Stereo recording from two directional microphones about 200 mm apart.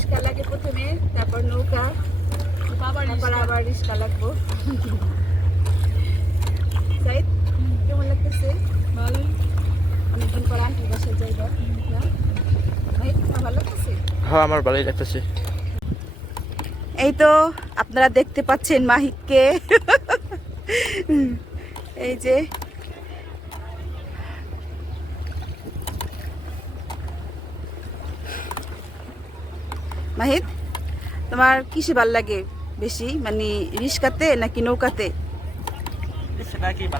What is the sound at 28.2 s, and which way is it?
Boat, 45° left (ahead or behind).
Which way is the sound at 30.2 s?
Centre (ahead or behind).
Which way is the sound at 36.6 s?
10° left (ahead or behind).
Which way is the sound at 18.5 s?
Centre (ahead or behind).